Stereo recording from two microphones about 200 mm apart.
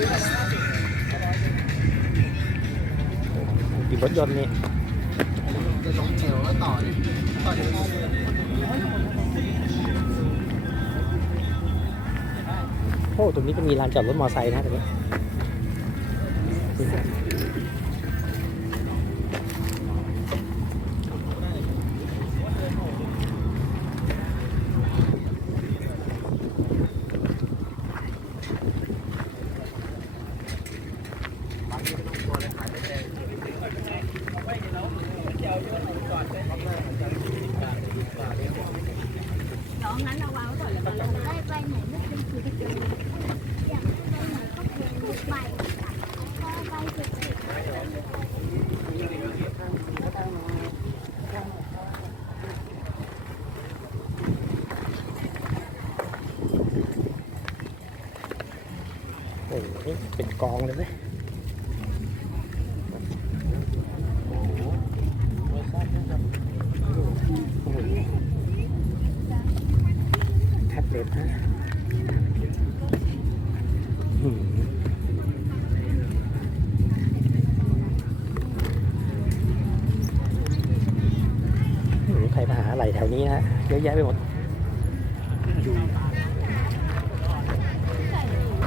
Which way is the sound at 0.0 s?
55° left (ahead or behind).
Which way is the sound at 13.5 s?
25° left (ahead or behind).